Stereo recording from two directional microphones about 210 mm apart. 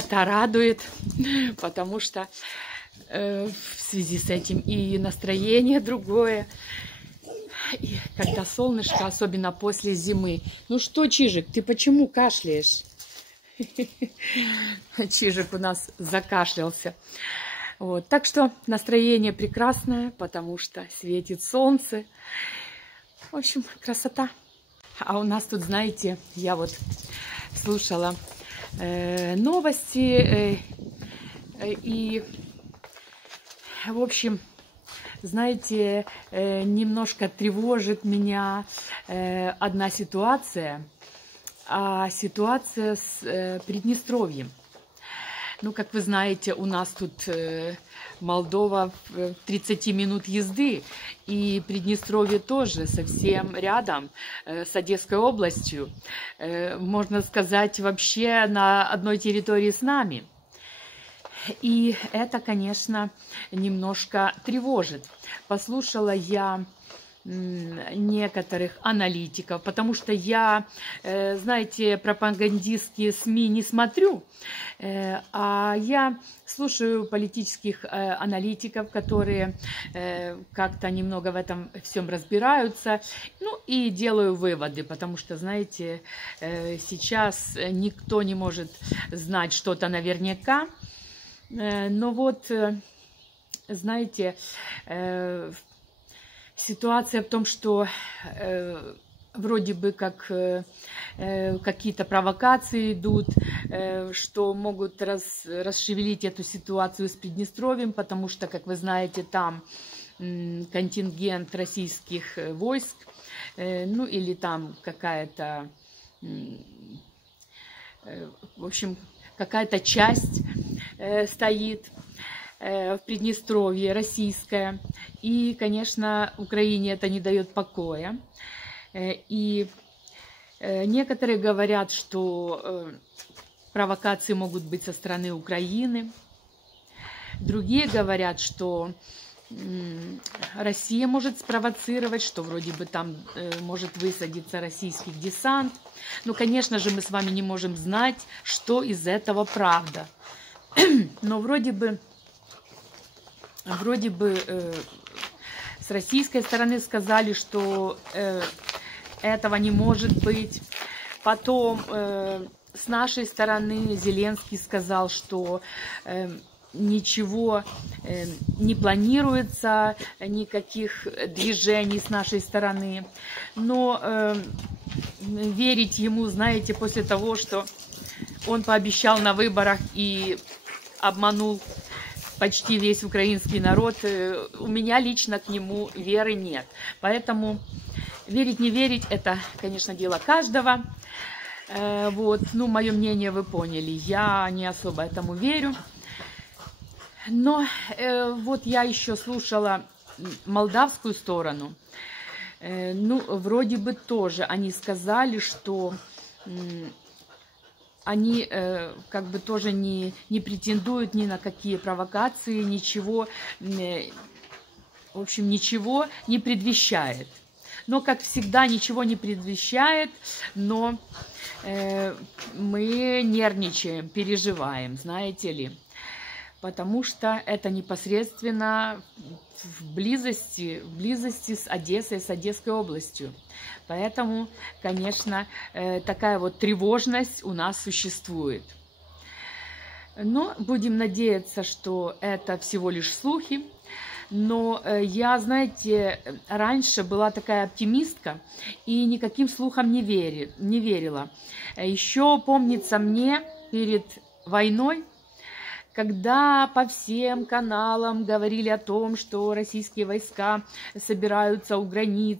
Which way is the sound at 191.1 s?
5° left (ahead or behind).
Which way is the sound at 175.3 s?
5° left (ahead or behind).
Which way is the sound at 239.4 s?
10° left (ahead or behind).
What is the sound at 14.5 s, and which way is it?
Speech, 20° left (ahead or behind).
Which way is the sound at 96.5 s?
10° left (ahead or behind).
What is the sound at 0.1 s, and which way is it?
Speech, 5° left (ahead or behind).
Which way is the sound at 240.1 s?
10° left (ahead or behind).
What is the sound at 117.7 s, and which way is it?
Speech, 5° left (ahead or behind).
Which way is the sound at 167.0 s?
10° left (ahead or behind).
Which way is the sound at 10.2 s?
25° left (ahead or behind).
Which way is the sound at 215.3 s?
10° left (ahead or behind).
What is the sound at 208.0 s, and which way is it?
Speech, 5° left (ahead or behind).